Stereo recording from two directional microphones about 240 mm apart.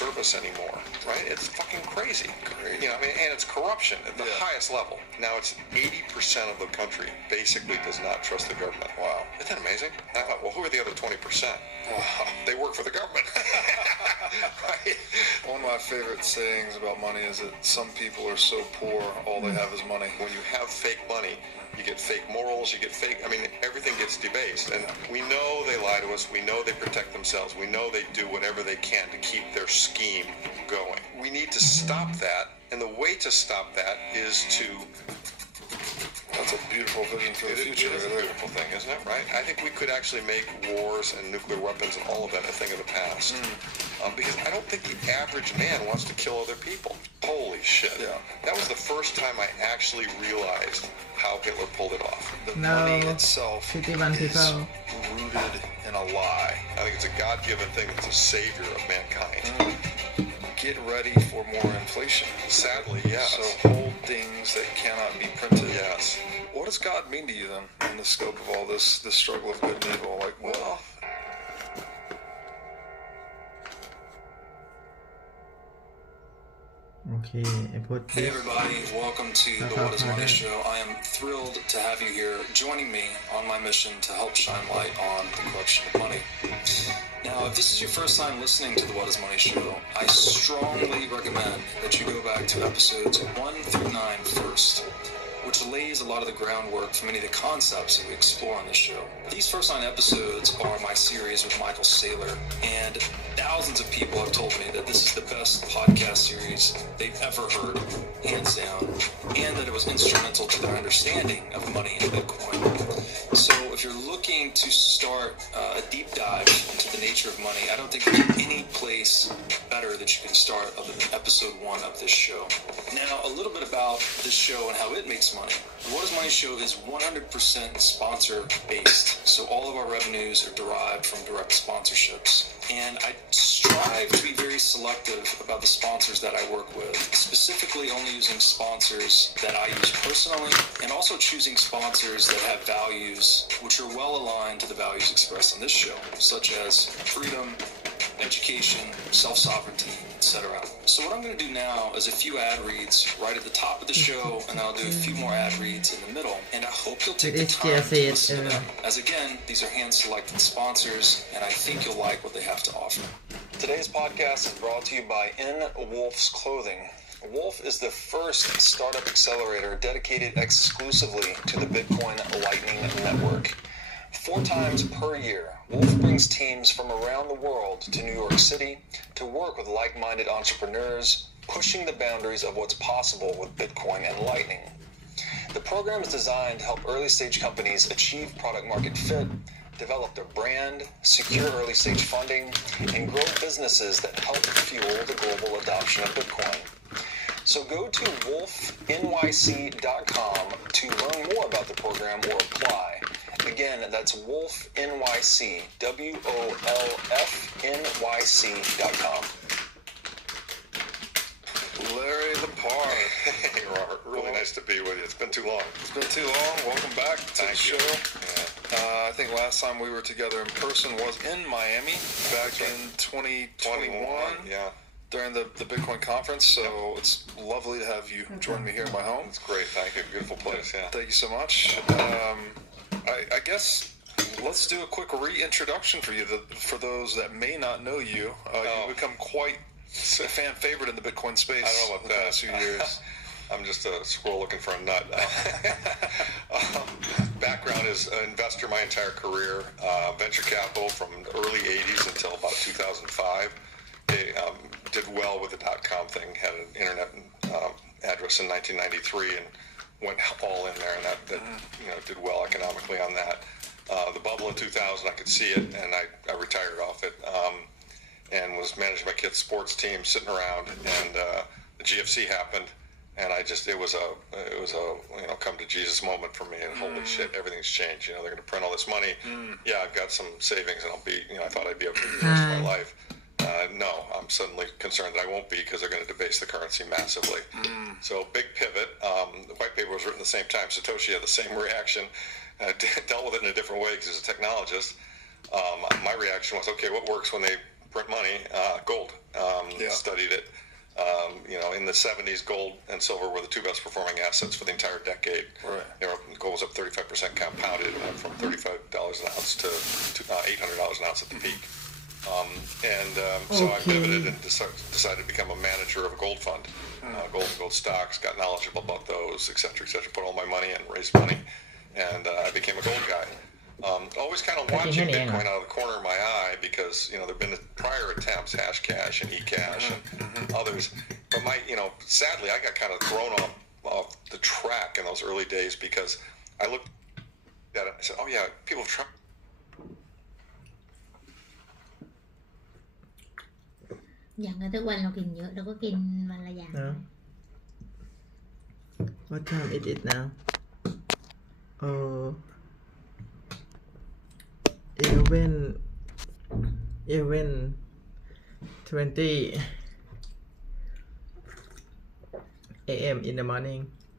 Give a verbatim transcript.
service anymore, right? It's fucking crazy. crazy. You know, I mean, and it's corruption at the yeah. highest level. Now it's eighty percent of the country basically does not trust the government. Wow. Isn't that amazing? I thought, well, who are the other twenty percent? Wow. They work for the government. Right? One of my favorite sayings about money is that some people are so poor, all they have is money. When you have fake money, you get fake morals, you get fake, I mean, everything gets debased. And we know they lie to us, we know they protect themselves, we know they do whatever they can to keep their scheme going. We need to stop that, and the way to stop that is to... That's a beautiful vision for the future. It is a beautiful thing, isn't it, right? I think we could actually make wars and nuclear weapons and all of that a thing of the past. Mm. Um, because I don't think the average man wants to kill other people. Holy shit. Yeah. That was the first time I actually realized how Hitler pulled it off. The no, money itself is rooted in a lie. I think it's a God-given thing. It's a savior of mankind. Mm. Get ready for more inflation. Sadly, yes. So hold things that cannot be printed. Yes. What does God mean to you then in the scope of all this, this struggle of good and evil? Like, well, okay. Hey everybody, welcome to the What Is Money Show. I am thrilled to have you here joining me on my mission to help shine light on the corruption of money. Now, if this is your first time listening to the What Is Money Show, I strongly recommend that you go back to episodes one through nine first, which lays a lot of the groundwork for many of the concepts that we explore on this show. These first nine episodes are my series with Michael Saylor, and thousands of people have told me that this is the best podcast series they've ever heard, hands down, and that it was instrumental to their understanding of money and Bitcoin. So if you're looking to start uh, a deep dive into the nature of money, I don't think there's any place better that you can start other than episode one of this show. Now, a little bit about this show and how it makes money. The What Is Money Show is one hundred percent sponsor-based, so all of our revenues are derived from direct sponsorships. And I strive to be very selective about the sponsors that I work with, specifically only using sponsors that I use personally, and also choosing sponsors that have values which are well aligned to the values expressed on this show, such as freedom, education, self-sovereignty, et cetera. So what I'm going to do now is a few ad reads right at the top of the show, and I'll do a few more ad reads in the middle, and I hope you'll take the time to listen to them, as again, these are hand-selected sponsors, and I think you'll like what they have to offer. Today's podcast is brought to you by In Wolf's Clothing. Wolf is the first startup accelerator dedicated exclusively to the Bitcoin Lightning Network. Four times per year, Wolf brings teams from around the world to New York City to work with like-minded entrepreneurs, pushing the boundaries of what's possible with Bitcoin and Lightning. The program is designed to help early-stage companies achieve product-market fit, develop their brand, secure early-stage funding, and grow businesses that help fuel the global adoption of Bitcoin. So go to wolf N Y C dot com to learn more about the program or apply. Again, that's Wolf N Y C, W O L F N Y C dot com. Larry Lepard. Hey, Robert. Really well, nice to be with you. It's been too long. It's been too long. Welcome back to Thank the show. Yeah. Uh, I think last time we were together in person was in Miami back That's in right. twenty twenty-one. Yeah. During the, the Bitcoin conference, so yeah. It's lovely to have you join me here in my home. It's great. Thank you. Beautiful place. Yeah. Thank you so much. Um, I, I guess let's do a quick reintroduction for you. The, for those that may not know you, uh, oh. you've become quite a fan favorite in the Bitcoin space I don't know about the that. past few years. I'm just a squirrel looking for a nut. um, background is an investor my entire career, uh, venture capital from the early eighties until about two thousand five. They um, did well with the dot-com thing, had an internet um, address in nineteen ninety-three and went all in there, and that, that you know did well economically on that. Uh, the bubble in two thousand, I could see it, and I, I retired off it um, and was managing my kids' sports team, sitting around, and uh, the G F C happened, and I just it was a it was a you know come to Jesus moment for me, and mm. holy shit, everything's changed. You know, they're going to print all this money. Mm. Yeah, I've got some savings, and I'll be you know I thought I'd be able to do the rest of my life. Uh, no, I'm suddenly concerned that I won't be because they're going to debase the currency massively. Mm. So big pivot. Um, the white paper was written at the same time. Satoshi had the same reaction. Uh, dealt with it in a different way because he's a technologist. Um, my reaction was, okay, what works when they print money? Uh, gold. Um, yeah. Studied it. Um, you know, in the seventies, gold and silver were the two best performing assets for the entire decade. Right. You know, gold was up thirty-five percent compounded. It went from thirty-five dollars an ounce to, to uh, eight hundred dollars an ounce at the peak. Um, and um, so okay. I pivoted and decided, decided to become a manager of a gold fund, uh, gold and gold stocks, got knowledgeable about those, et cetera, et cetera, put all my money in, raised money, and uh, I became a gold guy. Um, always kind of watching Bitcoin out of the corner of my eye because, you know, there have been prior attempts, Hashcash and eCash and others, but my, you know, sadly, I got kind of thrown off, off the track in those early days because I looked at it and I said, oh yeah, people have tried.อย่างกันทุกวันเรากินเยอะเราก็กินวันละอย่าง no. What time is it now? Oh, eleven, eleven twenty a m in the morning.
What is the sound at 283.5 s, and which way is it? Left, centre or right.
Music, right.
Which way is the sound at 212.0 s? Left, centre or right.
Right.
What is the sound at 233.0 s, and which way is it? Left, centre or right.
Speech, right.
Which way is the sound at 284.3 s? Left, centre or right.
Right.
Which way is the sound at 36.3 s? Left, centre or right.
Right.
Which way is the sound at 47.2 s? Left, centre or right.
Right.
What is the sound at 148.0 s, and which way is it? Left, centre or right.
Speech, right.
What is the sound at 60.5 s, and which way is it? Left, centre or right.
Speech, right.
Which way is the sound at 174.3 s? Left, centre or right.
Right.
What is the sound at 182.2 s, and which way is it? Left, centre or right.
Speech, right.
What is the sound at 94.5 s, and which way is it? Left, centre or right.
Speech, right.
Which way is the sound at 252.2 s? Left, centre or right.
Right.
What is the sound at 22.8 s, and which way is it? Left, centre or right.
Speech, right.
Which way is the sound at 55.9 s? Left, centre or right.
Right.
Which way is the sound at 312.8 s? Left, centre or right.
Right.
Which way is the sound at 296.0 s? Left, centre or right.
Right.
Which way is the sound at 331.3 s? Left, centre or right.
Right.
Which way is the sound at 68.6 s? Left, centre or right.
Right.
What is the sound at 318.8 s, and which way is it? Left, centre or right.
Speech, right.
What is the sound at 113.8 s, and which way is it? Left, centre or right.
Speech, right.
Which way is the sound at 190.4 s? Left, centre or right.
Right.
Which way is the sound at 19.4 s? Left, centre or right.
Right.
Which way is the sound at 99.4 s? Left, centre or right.
Right.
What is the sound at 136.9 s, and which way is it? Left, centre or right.
Speech, right.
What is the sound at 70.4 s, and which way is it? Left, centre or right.
Music, right.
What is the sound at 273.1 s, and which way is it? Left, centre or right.
Speech, right.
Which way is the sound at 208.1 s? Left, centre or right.
Right.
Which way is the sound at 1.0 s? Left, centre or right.
Right.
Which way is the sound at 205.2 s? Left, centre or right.
Right.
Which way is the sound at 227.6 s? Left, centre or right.
Right.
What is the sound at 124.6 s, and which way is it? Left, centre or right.
Speech, right.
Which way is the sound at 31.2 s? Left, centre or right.
Right.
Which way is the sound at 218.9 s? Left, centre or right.
Right.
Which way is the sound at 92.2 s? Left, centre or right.
Right.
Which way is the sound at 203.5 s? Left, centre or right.
Right.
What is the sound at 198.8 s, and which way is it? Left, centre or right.
Speech, right.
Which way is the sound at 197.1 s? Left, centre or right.
Right.